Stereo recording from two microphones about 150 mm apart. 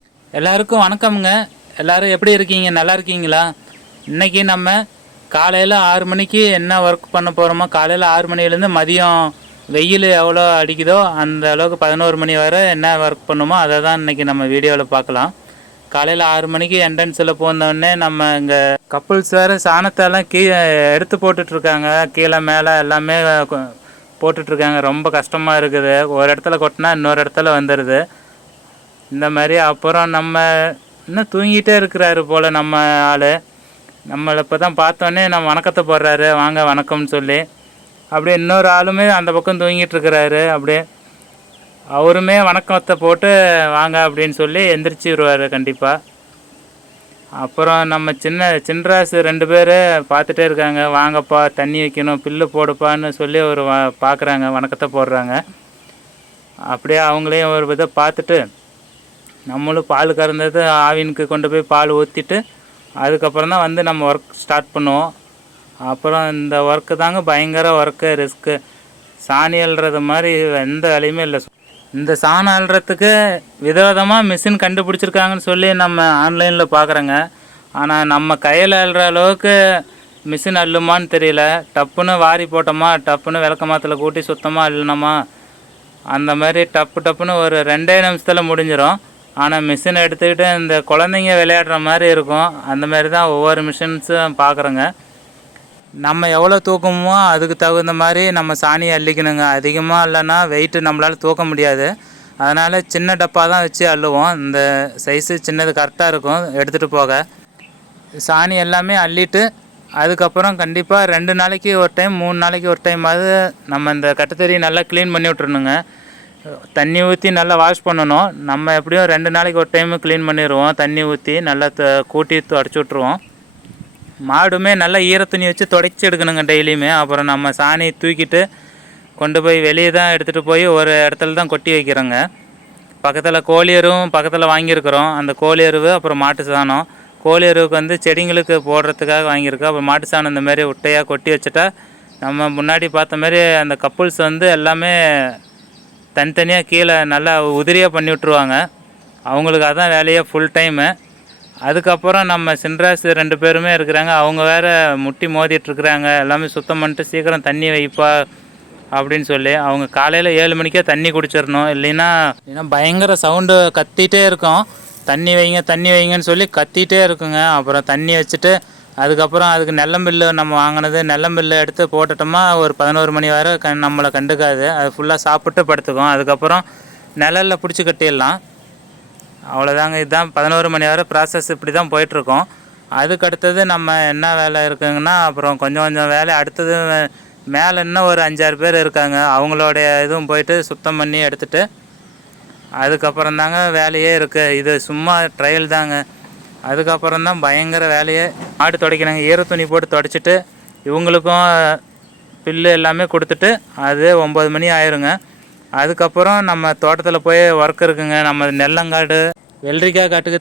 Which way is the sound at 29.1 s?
10° right (ahead or behind).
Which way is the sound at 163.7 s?
30° right (ahead or behind).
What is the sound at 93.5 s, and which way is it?
A man's voice, 10° right (ahead or behind).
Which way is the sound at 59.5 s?
10° right (ahead or behind).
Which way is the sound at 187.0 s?
20° right (ahead or behind).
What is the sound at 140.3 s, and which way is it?
Speech, 10° right (ahead or behind).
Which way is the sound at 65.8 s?
20° right (ahead or behind).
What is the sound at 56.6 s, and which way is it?
A man's voice, 15° right (ahead or behind).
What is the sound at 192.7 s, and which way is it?
A man's voice, 20° right (ahead or behind).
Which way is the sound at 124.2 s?
15° right (ahead or behind).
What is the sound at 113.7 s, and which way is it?
A man's voice, 10° right (ahead or behind).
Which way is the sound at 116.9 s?
15° right (ahead or behind).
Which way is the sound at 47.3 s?
15° right (ahead or behind).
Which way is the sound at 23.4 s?
15° right (ahead or behind).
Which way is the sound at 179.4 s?
20° right (ahead or behind).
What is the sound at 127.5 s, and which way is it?
Speech, 20° right (ahead or behind).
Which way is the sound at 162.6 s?
45° right (ahead or behind).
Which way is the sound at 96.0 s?
30° right (ahead or behind).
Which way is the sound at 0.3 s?
35° right (ahead or behind).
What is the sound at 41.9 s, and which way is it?
Speech, 10° right (ahead or behind).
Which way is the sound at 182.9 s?
30° right (ahead or behind).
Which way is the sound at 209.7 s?
35° right (ahead or behind).